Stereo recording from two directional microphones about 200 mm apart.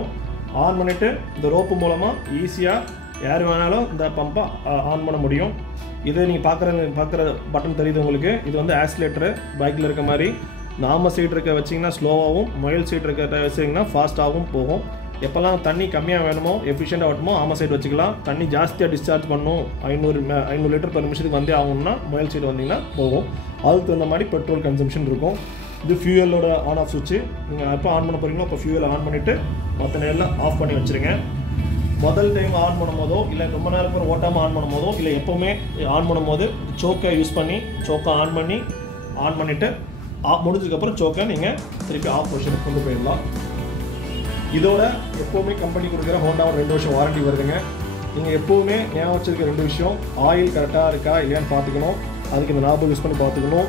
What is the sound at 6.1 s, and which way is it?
Speech, 50° left (ahead or behind).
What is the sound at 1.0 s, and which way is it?
Speech, 55° left (ahead or behind).